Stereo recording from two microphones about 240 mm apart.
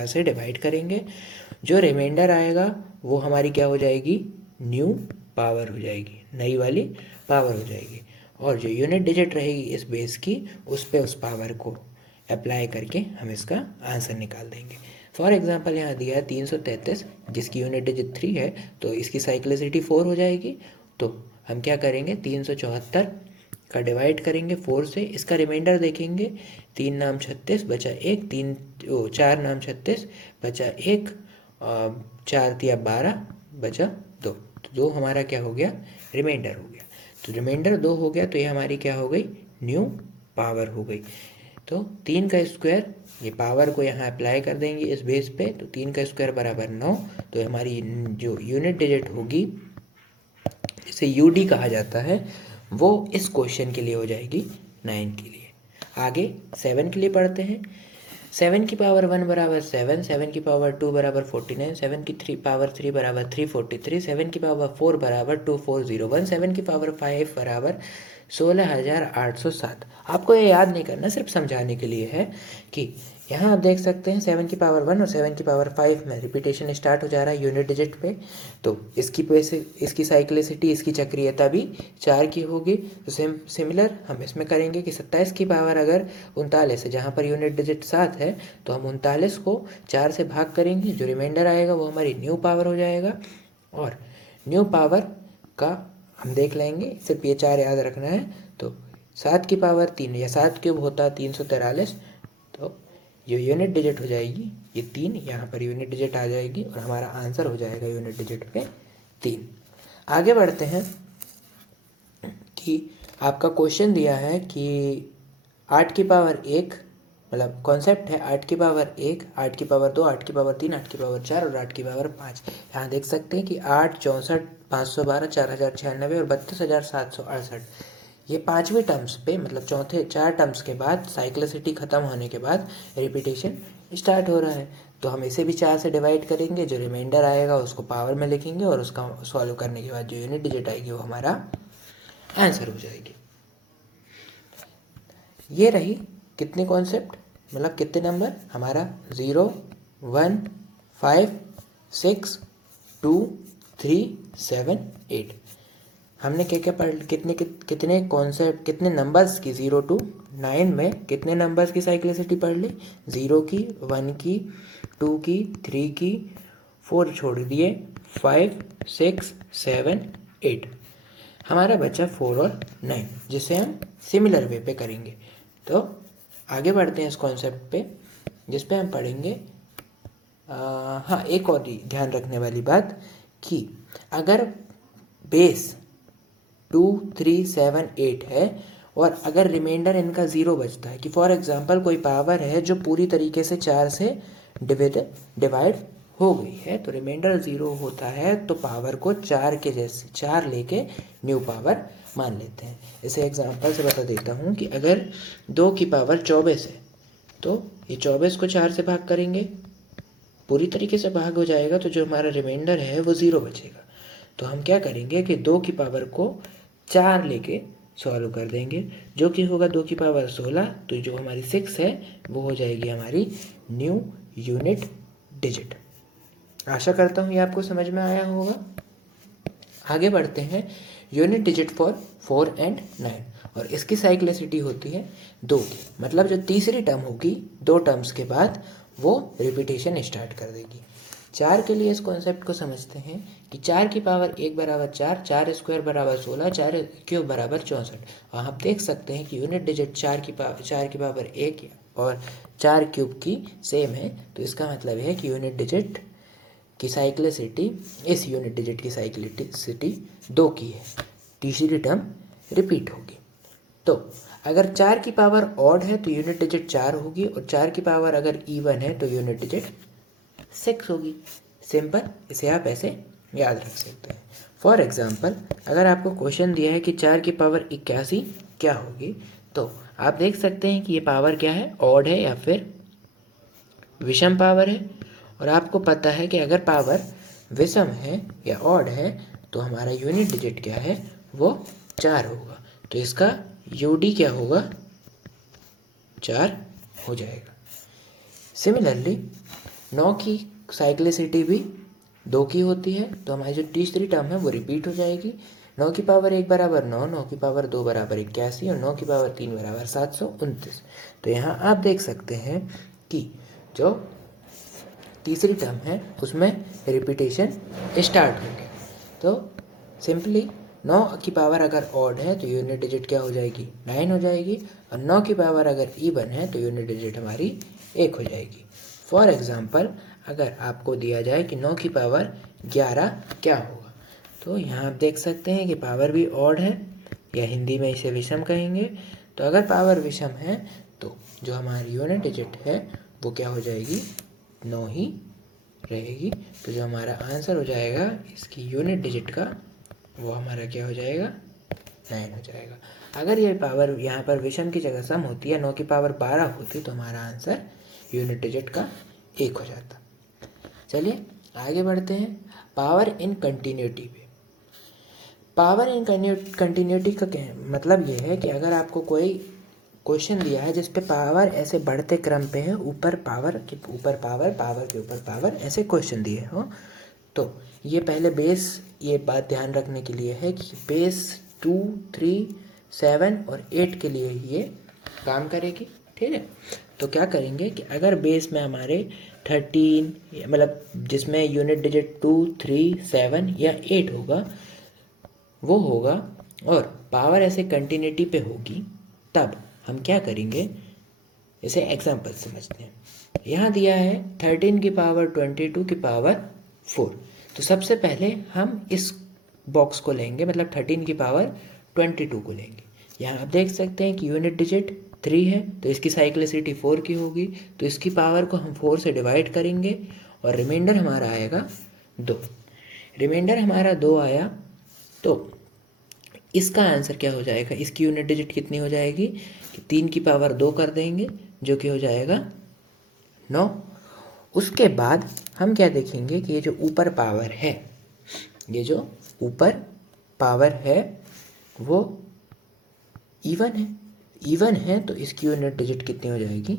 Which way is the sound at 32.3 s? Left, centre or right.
Left.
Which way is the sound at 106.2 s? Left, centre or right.
Centre.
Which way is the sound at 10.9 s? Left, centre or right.
Left.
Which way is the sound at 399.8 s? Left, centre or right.
Left.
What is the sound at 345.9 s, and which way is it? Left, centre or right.
Speech, left.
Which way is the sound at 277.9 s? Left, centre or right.
Left.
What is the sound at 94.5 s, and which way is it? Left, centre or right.
Speech, centre.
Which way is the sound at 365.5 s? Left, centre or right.
Centre.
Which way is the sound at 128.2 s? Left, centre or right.
Centre.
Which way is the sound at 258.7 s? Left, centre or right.
Centre.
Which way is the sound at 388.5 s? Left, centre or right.
Left.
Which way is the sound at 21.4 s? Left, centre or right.
Left.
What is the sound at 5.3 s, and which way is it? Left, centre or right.
Speech, left.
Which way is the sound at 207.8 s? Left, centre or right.
Centre.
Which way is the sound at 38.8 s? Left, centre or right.
Left.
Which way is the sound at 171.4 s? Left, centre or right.
Left.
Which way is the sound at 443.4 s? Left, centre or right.
Centre.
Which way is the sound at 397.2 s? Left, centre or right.
Left.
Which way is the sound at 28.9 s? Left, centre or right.
Left.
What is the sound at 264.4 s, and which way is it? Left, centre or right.
Speech, centre.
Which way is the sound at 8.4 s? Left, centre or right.
Left.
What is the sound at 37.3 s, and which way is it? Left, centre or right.
Speech, left.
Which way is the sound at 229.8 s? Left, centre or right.
Centre.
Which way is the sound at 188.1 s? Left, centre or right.
Centre.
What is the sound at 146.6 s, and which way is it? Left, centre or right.
Speech, left.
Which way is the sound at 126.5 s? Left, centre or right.
Centre.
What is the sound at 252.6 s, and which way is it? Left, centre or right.
Speech, centre.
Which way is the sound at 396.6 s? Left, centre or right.
Left.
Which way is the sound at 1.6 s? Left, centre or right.
Left.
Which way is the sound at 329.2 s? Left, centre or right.
Left.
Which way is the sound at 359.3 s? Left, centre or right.
Left.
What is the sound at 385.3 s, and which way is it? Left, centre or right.
Speech, left.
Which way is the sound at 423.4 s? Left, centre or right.
Left.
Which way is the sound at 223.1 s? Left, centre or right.
Centre.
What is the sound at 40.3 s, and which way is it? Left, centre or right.
Speech, left.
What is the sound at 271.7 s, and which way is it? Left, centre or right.
Speech, left.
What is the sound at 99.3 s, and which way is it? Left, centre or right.
Speech, left.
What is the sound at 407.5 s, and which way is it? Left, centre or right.
Speech, left.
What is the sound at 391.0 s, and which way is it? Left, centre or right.
Speech, left.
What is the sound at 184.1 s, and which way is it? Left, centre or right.
Speech, centre.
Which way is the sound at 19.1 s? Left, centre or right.
Left.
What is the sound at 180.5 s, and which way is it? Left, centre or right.
Speech, left.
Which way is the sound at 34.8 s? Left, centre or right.
Left.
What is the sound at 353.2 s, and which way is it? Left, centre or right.
Speech, centre.